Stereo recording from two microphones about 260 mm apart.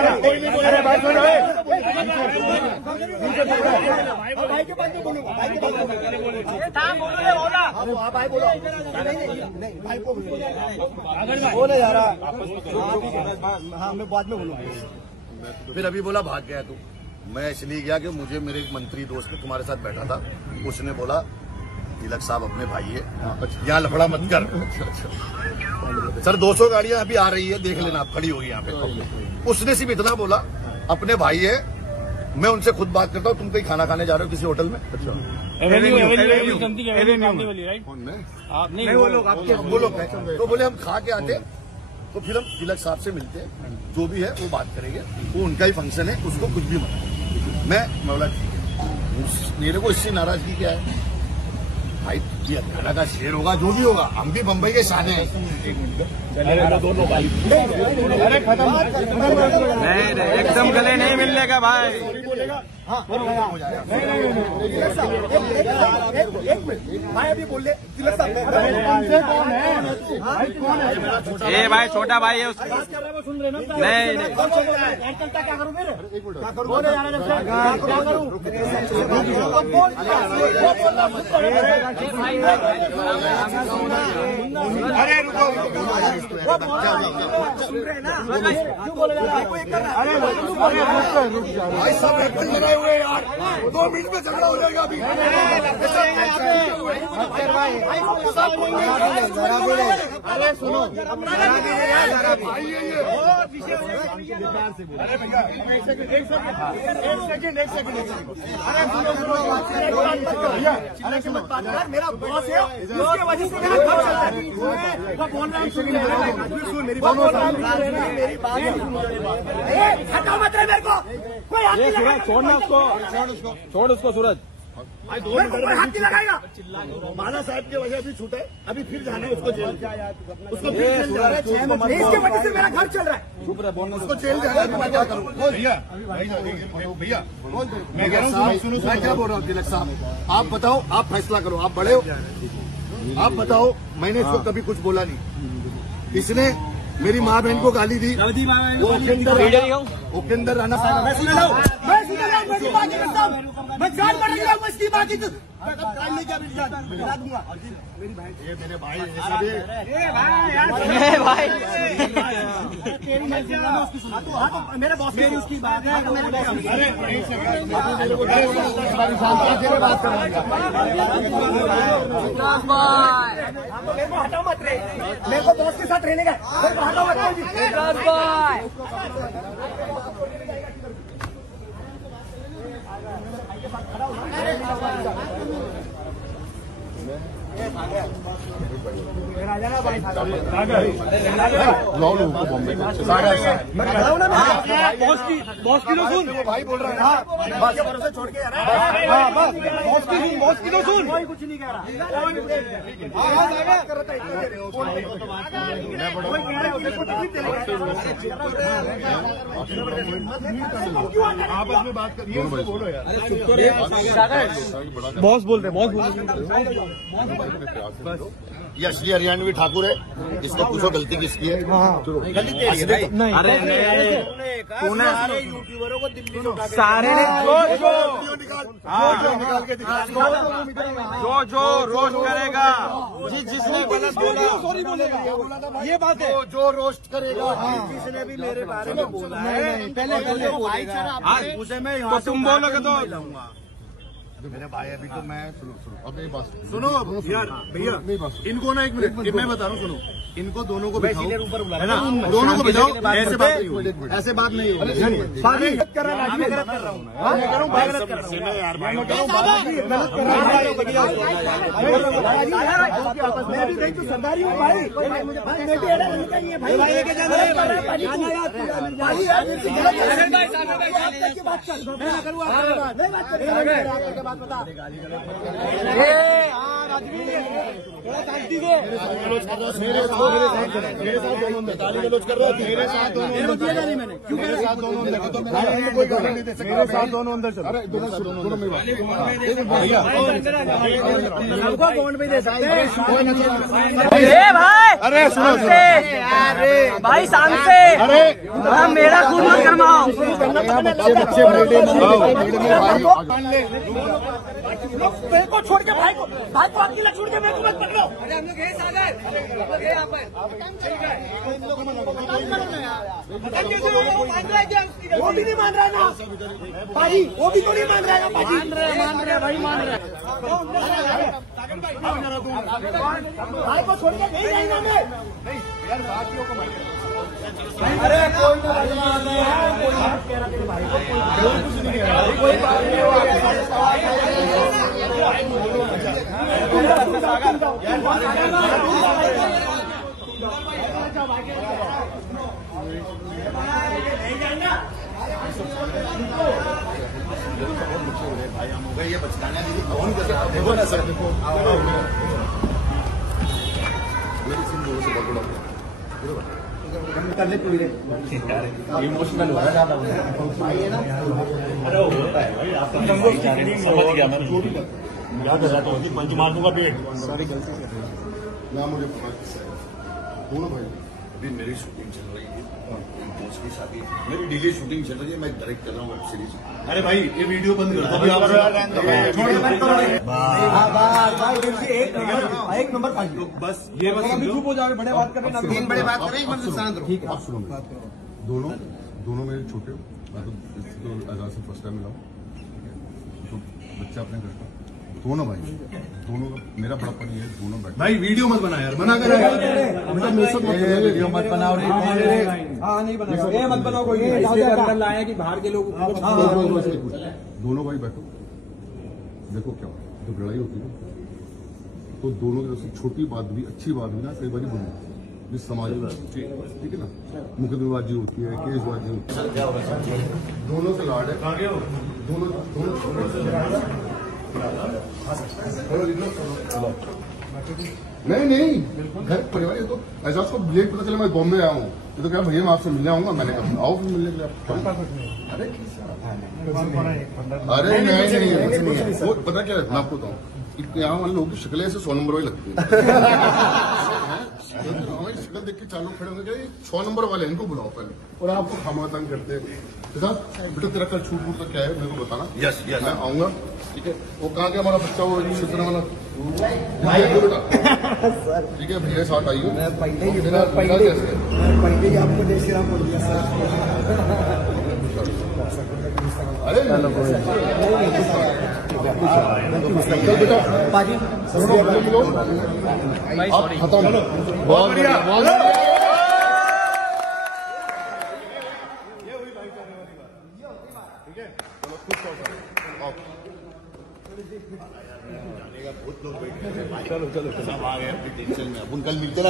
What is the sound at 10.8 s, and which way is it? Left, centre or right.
A man's voice, right.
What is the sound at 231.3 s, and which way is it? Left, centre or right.
A man's voice, centre.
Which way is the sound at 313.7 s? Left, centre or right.
Right.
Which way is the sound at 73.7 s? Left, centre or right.
Centre.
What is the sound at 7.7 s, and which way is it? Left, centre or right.
A man's voice, right.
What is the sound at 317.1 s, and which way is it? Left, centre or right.
Speech, right.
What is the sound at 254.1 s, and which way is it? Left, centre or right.
A man's voice, centre.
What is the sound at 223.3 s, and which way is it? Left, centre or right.
Speech, centre.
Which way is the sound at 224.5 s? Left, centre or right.
Centre.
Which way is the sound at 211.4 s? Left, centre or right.
Centre.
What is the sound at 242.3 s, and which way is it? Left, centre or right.
A man's voice, right.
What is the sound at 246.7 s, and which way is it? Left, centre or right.
A man's voice, centre.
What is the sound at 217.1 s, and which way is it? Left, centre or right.
Speech, left.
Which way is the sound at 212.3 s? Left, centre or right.
Centre.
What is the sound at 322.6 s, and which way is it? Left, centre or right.
Speech, centre.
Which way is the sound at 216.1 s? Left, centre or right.
Left.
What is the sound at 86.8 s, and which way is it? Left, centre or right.
Speech, centre.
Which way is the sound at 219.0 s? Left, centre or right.
Centre.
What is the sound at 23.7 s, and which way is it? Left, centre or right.
A man's voice, centre.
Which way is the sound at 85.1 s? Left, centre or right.
Right.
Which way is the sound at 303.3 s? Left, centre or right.
Right.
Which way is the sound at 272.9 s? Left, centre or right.
Left.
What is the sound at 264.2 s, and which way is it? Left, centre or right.
Speech, centre.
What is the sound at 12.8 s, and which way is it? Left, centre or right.
A man's voice, right.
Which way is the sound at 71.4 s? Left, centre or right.
Centre.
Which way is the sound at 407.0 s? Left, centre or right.
Centre.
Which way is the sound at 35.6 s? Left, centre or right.
Right.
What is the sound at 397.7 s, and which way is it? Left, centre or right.
A man's voice, centre.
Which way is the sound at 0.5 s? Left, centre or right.
Right.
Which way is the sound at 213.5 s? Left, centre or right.
Left.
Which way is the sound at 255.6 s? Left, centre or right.
Centre.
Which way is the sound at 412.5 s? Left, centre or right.
Centre.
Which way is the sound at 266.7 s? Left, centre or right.
Right.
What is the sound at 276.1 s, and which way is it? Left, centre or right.
Speech, right.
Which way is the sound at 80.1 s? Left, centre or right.
Right.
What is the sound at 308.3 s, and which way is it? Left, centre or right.
Speech, right.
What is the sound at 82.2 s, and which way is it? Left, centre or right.
Speech, centre.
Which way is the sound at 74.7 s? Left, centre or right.
Right.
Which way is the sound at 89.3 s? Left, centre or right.
Centre.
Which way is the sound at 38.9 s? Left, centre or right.
Right.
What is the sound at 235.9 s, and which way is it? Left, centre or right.
A man's voice, right.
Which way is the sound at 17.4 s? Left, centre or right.
Centre.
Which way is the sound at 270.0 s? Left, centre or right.
Right.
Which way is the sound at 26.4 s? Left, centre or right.
Centre.